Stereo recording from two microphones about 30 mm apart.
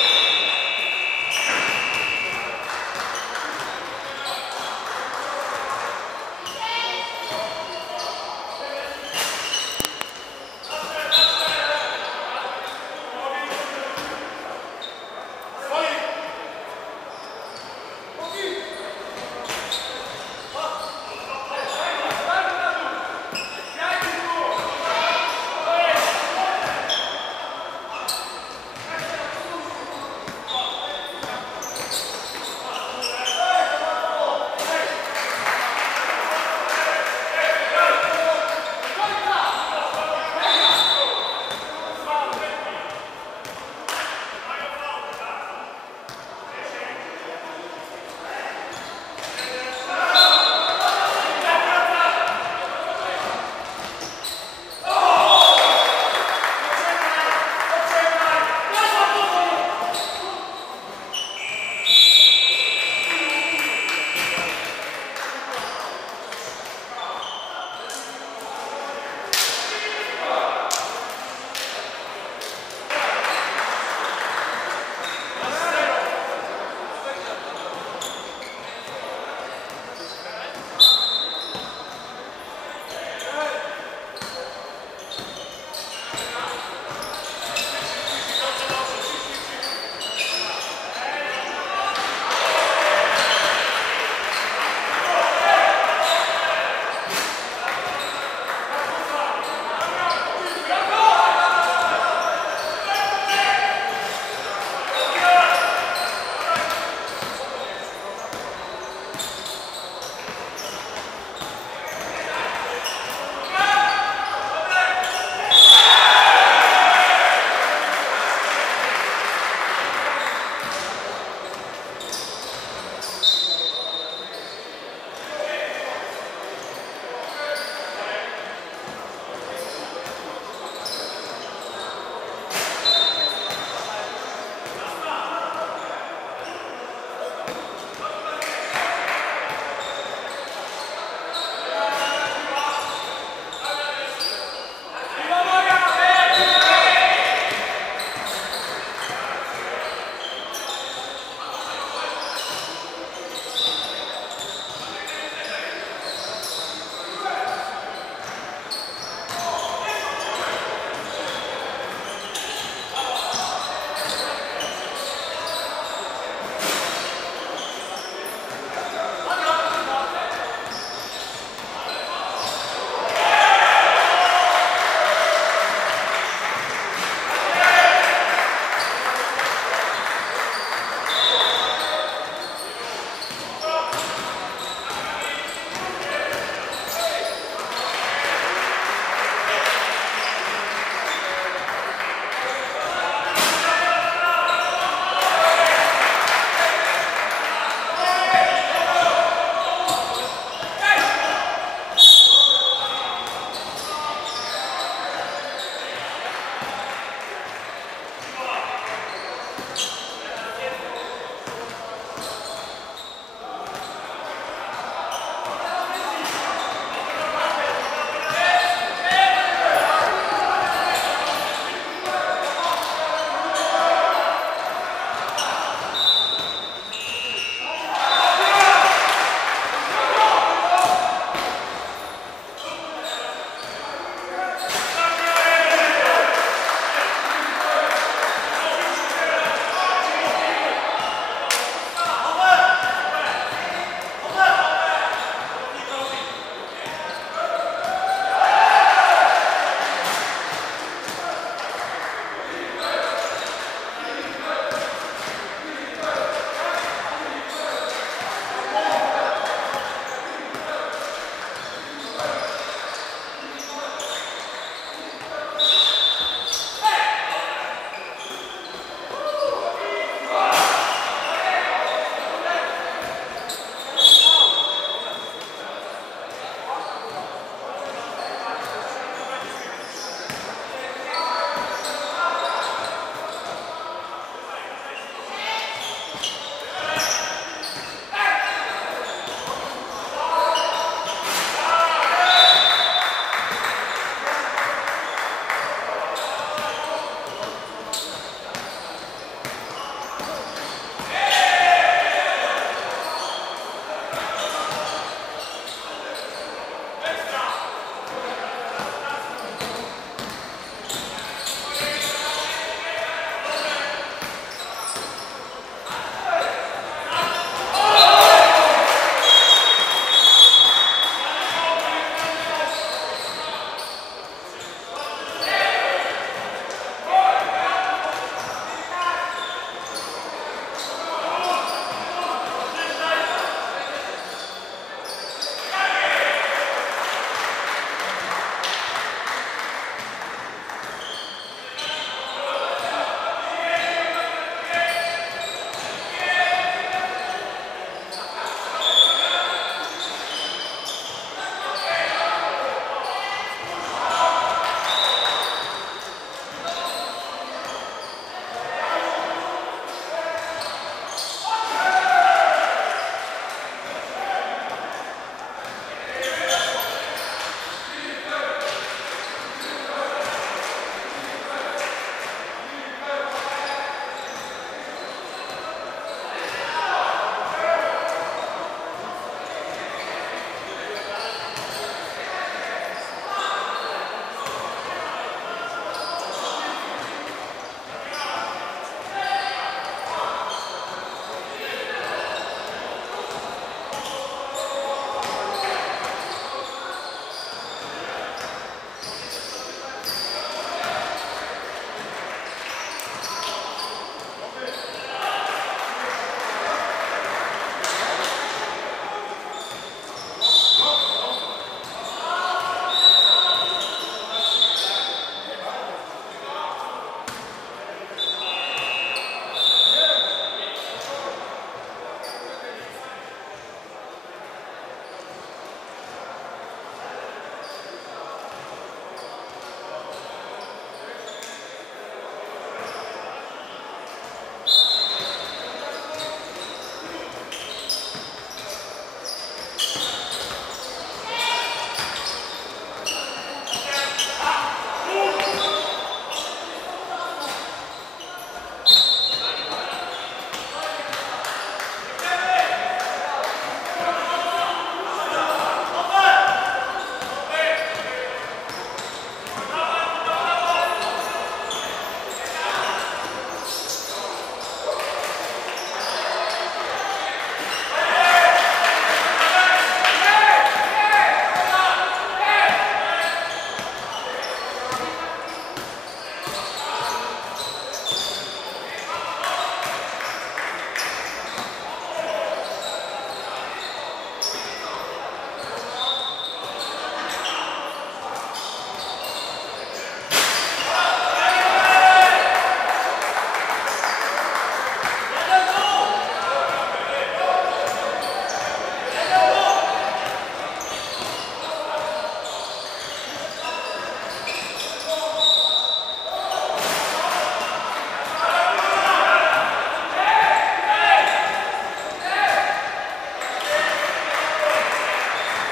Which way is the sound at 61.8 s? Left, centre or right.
Centre.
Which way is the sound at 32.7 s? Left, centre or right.
Centre.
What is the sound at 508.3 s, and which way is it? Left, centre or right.
Basketball bounce, centre.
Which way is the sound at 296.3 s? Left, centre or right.
Centre.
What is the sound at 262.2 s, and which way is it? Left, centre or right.
Basketball bounce, centre.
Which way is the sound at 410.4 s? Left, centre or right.
Centre.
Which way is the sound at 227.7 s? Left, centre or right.
Centre.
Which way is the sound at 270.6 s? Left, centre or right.
Centre.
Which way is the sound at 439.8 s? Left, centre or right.
Centre.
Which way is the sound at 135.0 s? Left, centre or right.
Centre.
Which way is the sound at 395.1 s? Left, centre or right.
Centre.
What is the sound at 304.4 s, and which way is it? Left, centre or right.
Basketball bounce, centre.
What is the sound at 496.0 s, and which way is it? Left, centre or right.
Basketball bounce, centre.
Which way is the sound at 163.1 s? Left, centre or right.
Centre.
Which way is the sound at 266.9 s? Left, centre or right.
Centre.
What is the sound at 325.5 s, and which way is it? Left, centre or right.
Basketball bounce, centre.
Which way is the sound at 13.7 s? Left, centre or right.
Centre.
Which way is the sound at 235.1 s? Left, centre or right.
Centre.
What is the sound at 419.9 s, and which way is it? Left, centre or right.
Basketball bounce, centre.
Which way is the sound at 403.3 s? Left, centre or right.
Centre.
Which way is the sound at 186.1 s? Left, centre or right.
Centre.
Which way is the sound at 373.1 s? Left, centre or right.
Centre.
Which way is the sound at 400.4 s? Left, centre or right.
Centre.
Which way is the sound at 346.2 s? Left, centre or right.
Centre.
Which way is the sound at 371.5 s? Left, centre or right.
Centre.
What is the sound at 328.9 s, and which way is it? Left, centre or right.
Basketball bounce, centre.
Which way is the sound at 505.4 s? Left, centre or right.
Centre.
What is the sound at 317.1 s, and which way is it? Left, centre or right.
Basketball bounce, centre.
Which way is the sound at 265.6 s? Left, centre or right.
Centre.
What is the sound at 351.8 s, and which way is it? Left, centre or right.
Basketball bounce, centre.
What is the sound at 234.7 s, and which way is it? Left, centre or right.
Basketball bounce, centre.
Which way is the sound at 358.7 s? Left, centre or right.
Centre.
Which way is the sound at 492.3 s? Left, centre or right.
Centre.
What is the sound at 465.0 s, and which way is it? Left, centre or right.
Ping, centre.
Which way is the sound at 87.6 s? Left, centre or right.
Centre.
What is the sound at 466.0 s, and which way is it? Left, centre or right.
Basketball bounce, centre.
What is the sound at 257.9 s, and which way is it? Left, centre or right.
Basketball bounce, centre.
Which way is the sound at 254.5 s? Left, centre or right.
Centre.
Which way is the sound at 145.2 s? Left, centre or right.
Centre.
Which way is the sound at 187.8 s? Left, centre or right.
Centre.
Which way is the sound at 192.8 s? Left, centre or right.
Centre.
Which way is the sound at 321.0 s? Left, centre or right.
Centre.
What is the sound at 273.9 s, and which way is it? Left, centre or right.
Basketball bounce, centre.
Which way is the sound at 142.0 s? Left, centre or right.
Centre.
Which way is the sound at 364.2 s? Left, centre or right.
Centre.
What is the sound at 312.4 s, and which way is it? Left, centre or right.
Basketball bounce, centre.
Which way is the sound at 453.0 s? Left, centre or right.
Centre.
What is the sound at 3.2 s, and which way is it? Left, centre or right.
Ping, centre.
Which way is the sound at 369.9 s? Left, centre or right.
Centre.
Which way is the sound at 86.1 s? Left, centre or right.
Centre.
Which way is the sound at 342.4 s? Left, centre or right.
Centre.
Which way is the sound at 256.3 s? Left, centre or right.
Centre.